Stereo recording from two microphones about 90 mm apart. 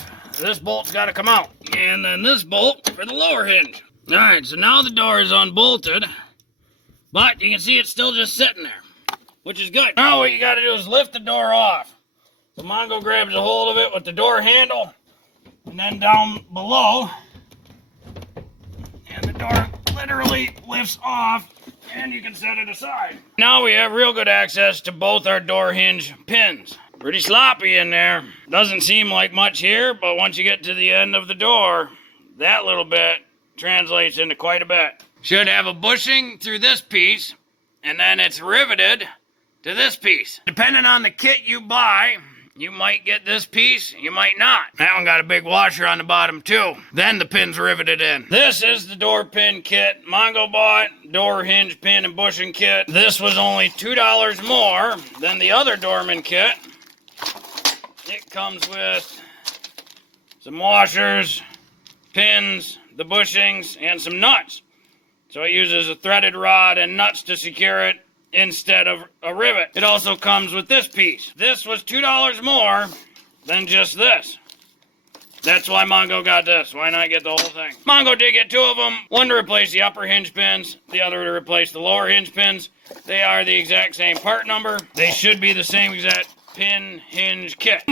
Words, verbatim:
This bolt's got to come out. And then this bolt for the lower hinge. Alright, so now the door is unbolted. But you can see it's still just sitting there, which is good. Now what you got to do is lift the door off. So Mongo grabs a hold of it with the door handle. And then down below. And the door literally lifts off. And you can set it aside. Now we have real good access to both our door hinge pins. Pretty sloppy in there. Doesn't seem like much here, but once you get to the end of the door, that little bit translates into quite a bit. Should have a bushing through this piece, and then it's riveted to this piece. Depending on the kit you buy, you might get this piece, you might not. That one got a big washer on the bottom too. Then the pin's riveted in. This is the door pin kit Mongo bought. Door hinge pin and bushing kit. This was only two dollars more than the other Dorman kit. It comes with some washers, pins, the bushings, and some nuts. So it uses a threaded rod and nuts to secure it instead of a rivet. It also comes with this piece. This was two dollars more than just this. That's why Mongo got this. Why not get the whole thing? Mongo did get two of them. One to replace the upper hinge pins, the other to replace the lower hinge pins. They are the exact same part number. They should be the same exact pin hinge kit.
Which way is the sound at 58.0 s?
10° left (ahead or behind).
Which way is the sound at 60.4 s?
15° left (ahead or behind).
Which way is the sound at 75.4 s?
15° left (ahead or behind).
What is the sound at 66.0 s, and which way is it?
A man's voice, 15° left (ahead or behind).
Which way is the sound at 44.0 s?
10° left (ahead or behind).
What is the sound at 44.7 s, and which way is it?
Speech, 10° right (ahead or behind).